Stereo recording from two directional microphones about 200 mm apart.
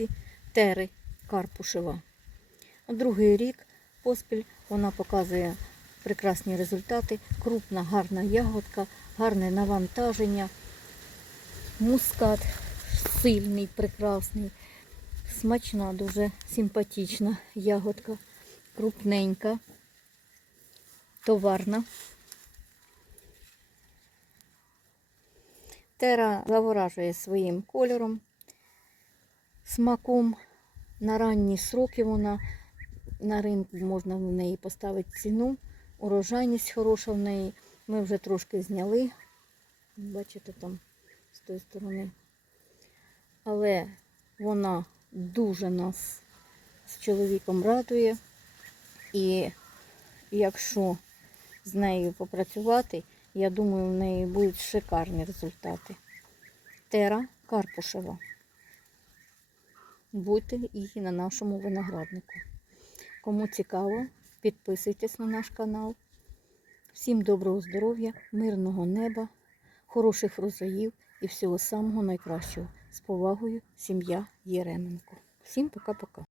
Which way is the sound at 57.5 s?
Centre (ahead or behind).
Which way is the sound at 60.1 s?
5° right (ahead or behind).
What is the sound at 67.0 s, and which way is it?
Speech, 5° right (ahead or behind).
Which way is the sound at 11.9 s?
5° right (ahead or behind).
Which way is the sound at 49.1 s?
35° left (ahead or behind).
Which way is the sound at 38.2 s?
10° right (ahead or behind).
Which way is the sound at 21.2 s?
Centre (ahead or behind).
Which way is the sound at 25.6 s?
5° left (ahead or behind).